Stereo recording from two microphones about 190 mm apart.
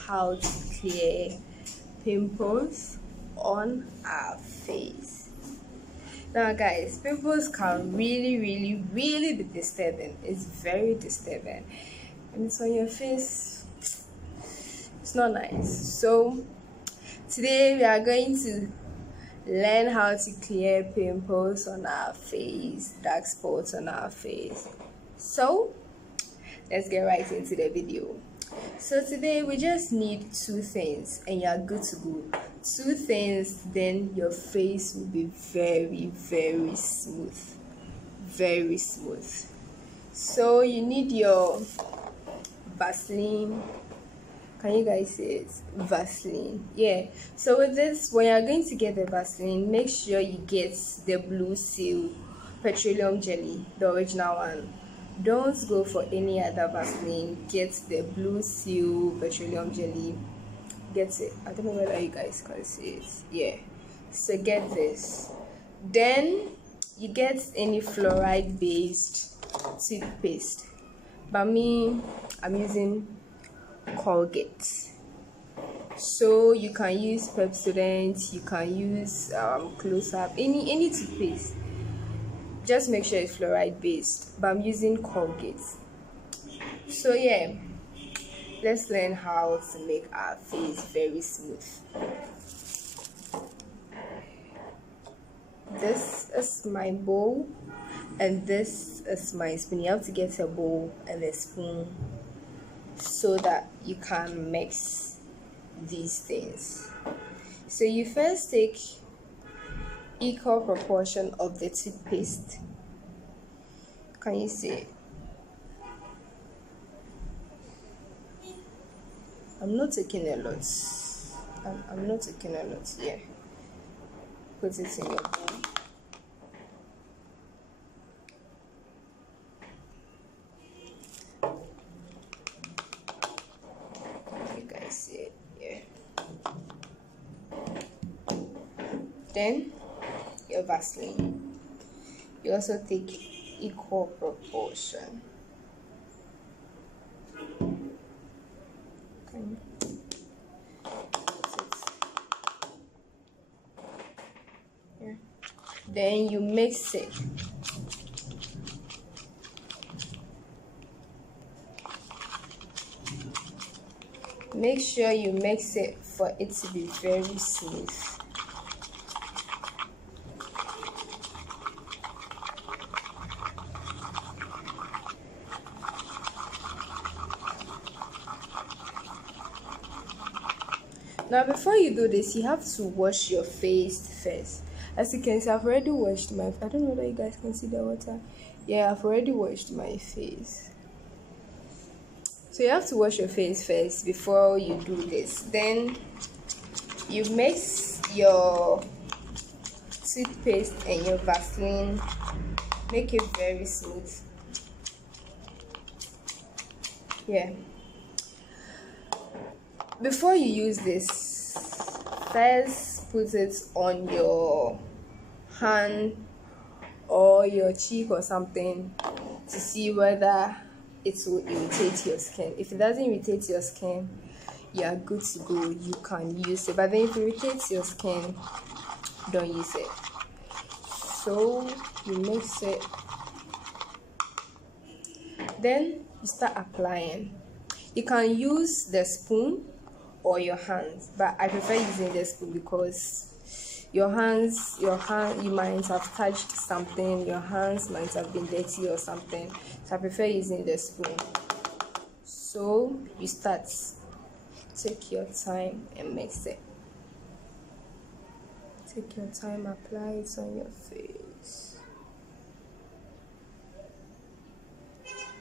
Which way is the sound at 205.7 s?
15° right (ahead or behind).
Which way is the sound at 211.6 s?
20° right (ahead or behind).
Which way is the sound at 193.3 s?
5° left (ahead or behind).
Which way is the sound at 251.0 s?
10° right (ahead or behind).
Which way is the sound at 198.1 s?
5° right (ahead or behind).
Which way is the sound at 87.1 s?
Centre (ahead or behind).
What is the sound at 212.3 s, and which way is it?
A woman's voice, 5° left (ahead or behind).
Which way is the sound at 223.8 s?
Centre (ahead or behind).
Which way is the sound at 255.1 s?
Centre (ahead or behind).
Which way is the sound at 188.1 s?
10° right (ahead or behind).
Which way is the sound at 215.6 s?
5° left (ahead or behind).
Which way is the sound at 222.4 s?
Centre (ahead or behind).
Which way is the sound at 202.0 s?
15° right (ahead or behind).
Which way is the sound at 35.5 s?
Centre (ahead or behind).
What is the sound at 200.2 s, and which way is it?
A woman's voice, 5° right (ahead or behind).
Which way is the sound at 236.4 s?
5° left (ahead or behind).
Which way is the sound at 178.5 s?
10° right (ahead or behind).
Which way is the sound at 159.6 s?
15° right (ahead or behind).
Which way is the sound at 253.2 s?
Centre (ahead or behind).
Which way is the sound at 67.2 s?
5° left (ahead or behind).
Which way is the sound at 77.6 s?
5° right (ahead or behind).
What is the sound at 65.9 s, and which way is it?
A woman's voice, 5° left (ahead or behind).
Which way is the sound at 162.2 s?
15° right (ahead or behind).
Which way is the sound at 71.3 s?
5° left (ahead or behind).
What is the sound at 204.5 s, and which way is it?
Scissors, 15° right (ahead or behind).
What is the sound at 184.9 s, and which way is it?
A woman's voice, 10° left (ahead or behind).